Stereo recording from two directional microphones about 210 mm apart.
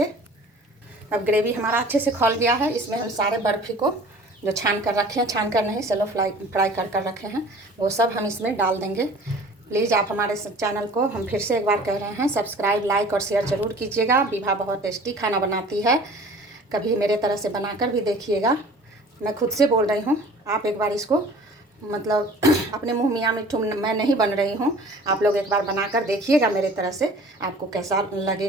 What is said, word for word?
अब ग्रेवी हमारा अच्छे से खौल गया है। इसमें हम सारे बर्फ़ी को जो छान कर रखे हैं, छान कर नहीं सेलो फ्राई फ्राई कर कर रखे हैं, वो सब हम इसमें डाल देंगे। प्लीज़ आप हमारे चैनल को हम फिर से एक बार कह रहे हैं सब्सक्राइब, लाइक और शेयर ज़रूर कीजिएगा। विभा बहुत टेस्टी खाना बनाती है, कभी मेरे तरह से बनाकर भी देखिएगा। मैं खुद से बोल रही हूँ, आप एक बार इसको मतलब अपने मुँह मियाँ मिठू मैं नहीं बन रही हूँ, आप लोग एक बार बनाकर देखिएगा मेरे तरह से, आपको कैसा लगे।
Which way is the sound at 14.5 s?
15° right (ahead or behind).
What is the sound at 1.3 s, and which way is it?
A woman's voice, 10° right (ahead or behind).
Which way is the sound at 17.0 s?
15° right (ahead or behind).